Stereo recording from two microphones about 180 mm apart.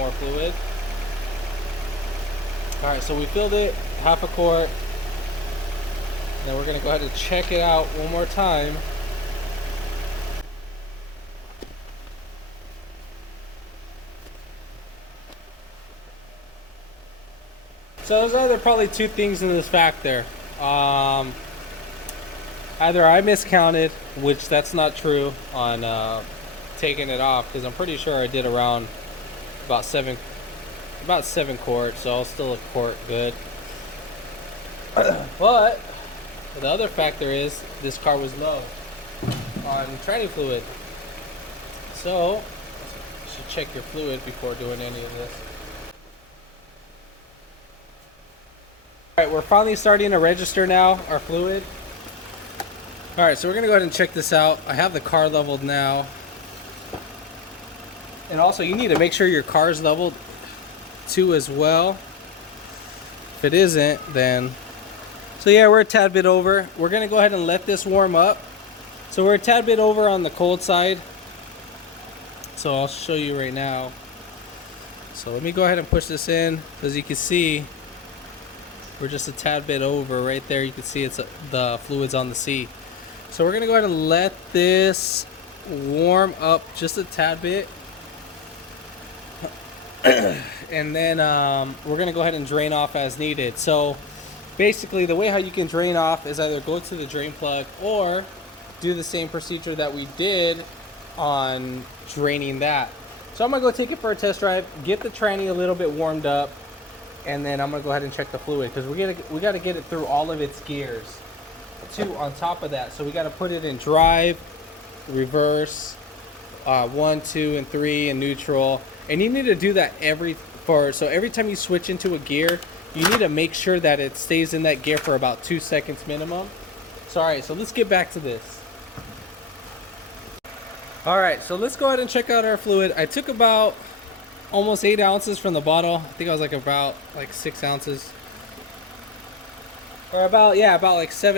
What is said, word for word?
more fluid. Alright, so we filled it, half a quart. Then we're going to go ahead and check it out one more time. So there's either probably two things in this factor. Um, either I miscounted, which that's not true on uh, taking it off, because I'm pretty sure I did around about seven, about seven quarts, so I'll still a quart good. But the other factor is this car was low on training fluid, so you should check your fluid before doing any of this. Alright, we're finally starting to register now our fluid. Alright, so we're going to go ahead and check this out. I have the car leveled now. And also, you need to make sure your car is leveled too as well. If it isn't, then... So yeah, we're a tad bit over. We're going to go ahead and let this warm up. So we're a tad bit over on the cold side. So I'll show you right now. So let me go ahead and push this in. As you can see, we're just a tad bit over right there. You can see it's a, the fluid's on the seat. So we're going to go ahead and let this warm up just a tad bit. And then um, we're going to go ahead and drain off as needed. So basically the way how you can drain off is either go to the drain plug or do the same procedure that we did on draining that. So I'm going to go take it for a test drive, get the tranny a little bit warmed up, and then I'm going to go ahead and check the fluid, because we got we got to get it through all of its gears too on top of that. So we got to put it in drive, reverse, uh, one, two, and three, and neutral. And you need to do that every for so every time you switch into a gear, you need to make sure that it stays in that gear for about two seconds minimum. So all right, so let's get back to this. All right, so let's go ahead and check out our fluid. I took about almost eight ounces from the bottle. I think I was like about like six ounces, or about yeah about like seven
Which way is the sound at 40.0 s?
55° left (ahead or behind).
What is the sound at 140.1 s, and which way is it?
Speech, 50° left (ahead or behind).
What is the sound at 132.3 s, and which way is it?
Speech, 55° left (ahead or behind).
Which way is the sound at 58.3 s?
65° left (ahead or behind).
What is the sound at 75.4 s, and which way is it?
Speech, 50° left (ahead or behind).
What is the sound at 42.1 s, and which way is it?
Speech, 40° left (ahead or behind).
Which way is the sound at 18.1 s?
45° left (ahead or behind).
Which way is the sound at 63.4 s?
55° left (ahead or behind).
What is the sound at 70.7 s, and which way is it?
Speech, 35° left (ahead or behind).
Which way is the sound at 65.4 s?
75° left (ahead or behind).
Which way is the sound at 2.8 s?
40° left (ahead or behind).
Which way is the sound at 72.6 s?
35° left (ahead or behind).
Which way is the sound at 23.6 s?
50° left (ahead or behind).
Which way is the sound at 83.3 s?
55° left (ahead or behind).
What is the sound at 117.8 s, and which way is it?
Speech, 45° left (ahead or behind).